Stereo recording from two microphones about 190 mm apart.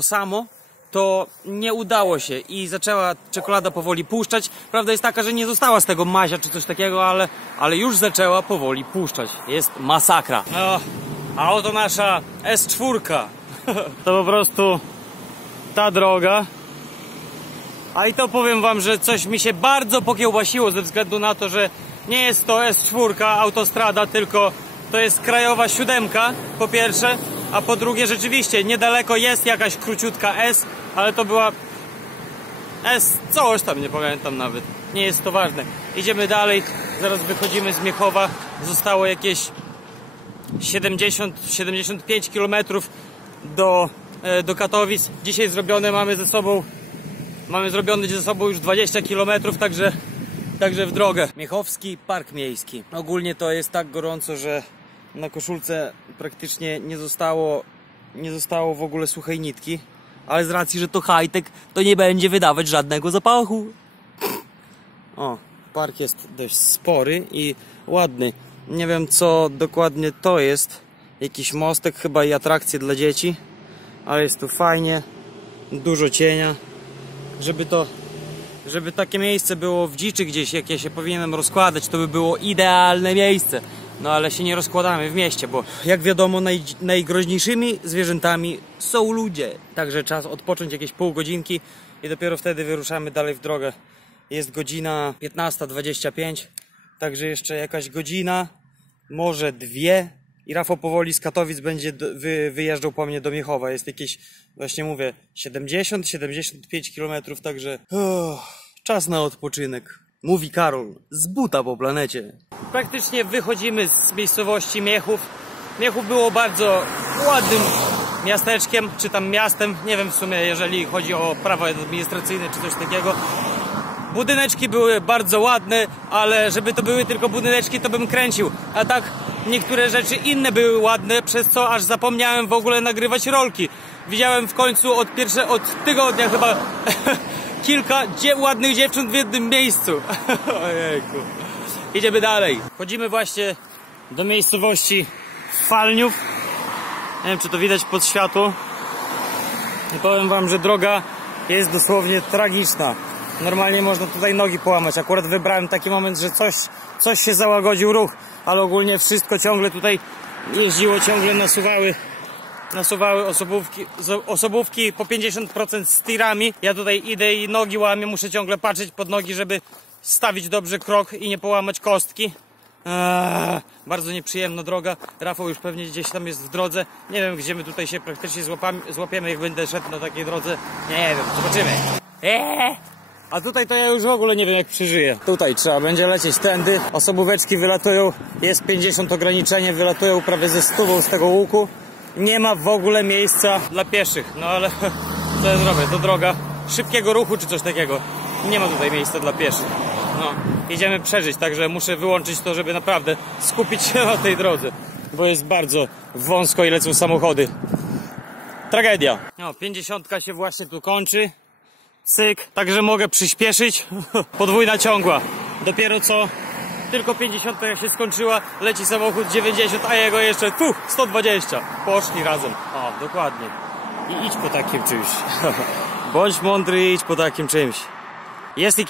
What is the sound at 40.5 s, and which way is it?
Speech, centre (ahead or behind).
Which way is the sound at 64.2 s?
Centre (ahead or behind).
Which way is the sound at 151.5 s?
10° left (ahead or behind).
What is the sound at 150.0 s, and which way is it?
Speech, 30° right (ahead or behind).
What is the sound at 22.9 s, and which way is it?
Speech, 5° left (ahead or behind).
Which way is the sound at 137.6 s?
5° left (ahead or behind).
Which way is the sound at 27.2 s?
30° left (ahead or behind).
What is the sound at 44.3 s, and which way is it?
Speech, centre (ahead or behind).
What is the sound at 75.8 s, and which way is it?
Speech, 40° right (ahead or behind).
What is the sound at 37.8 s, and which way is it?
Speech, centre (ahead or behind).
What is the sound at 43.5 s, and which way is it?
Speech, 15° left (ahead or behind).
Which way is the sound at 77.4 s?
30° right (ahead or behind).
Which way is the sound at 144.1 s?
30° left (ahead or behind).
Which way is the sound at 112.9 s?
5° left (ahead or behind).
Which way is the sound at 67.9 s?
35° left (ahead or behind).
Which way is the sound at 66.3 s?
40° left (ahead or behind).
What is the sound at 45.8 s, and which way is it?
A man's voice, 5° left (ahead or behind).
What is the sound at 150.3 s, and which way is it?
A man's voice, 10° right (ahead or behind).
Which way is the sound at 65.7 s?
25° left (ahead or behind).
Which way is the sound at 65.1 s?
10° left (ahead or behind).